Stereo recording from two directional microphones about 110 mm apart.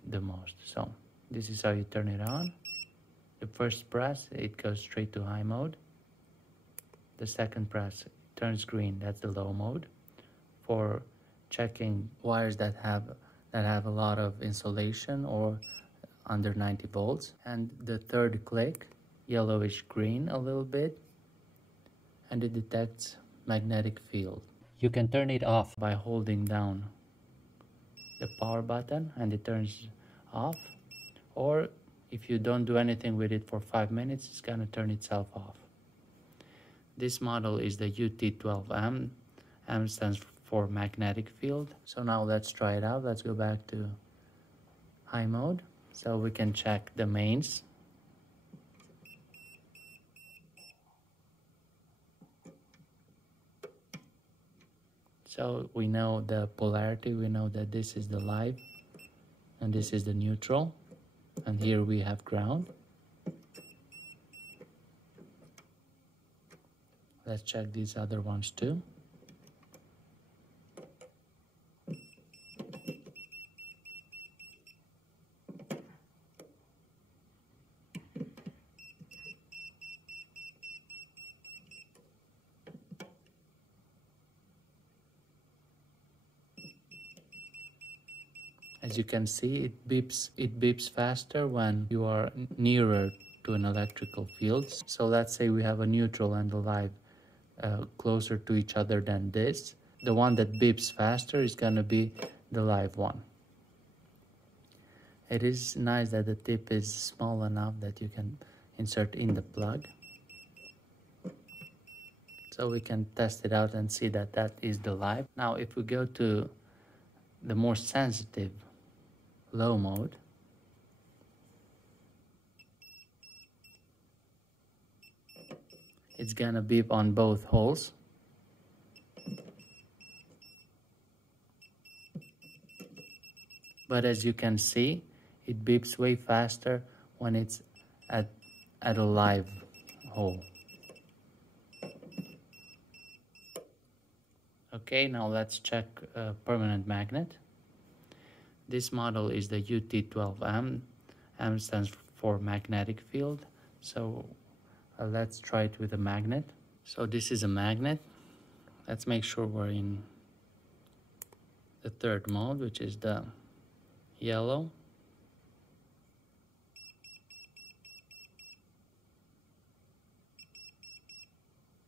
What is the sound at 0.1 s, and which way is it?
Speech, 20° right (ahead or behind).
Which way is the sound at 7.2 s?
15° right (ahead or behind).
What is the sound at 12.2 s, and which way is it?
Speech, 35° right (ahead or behind).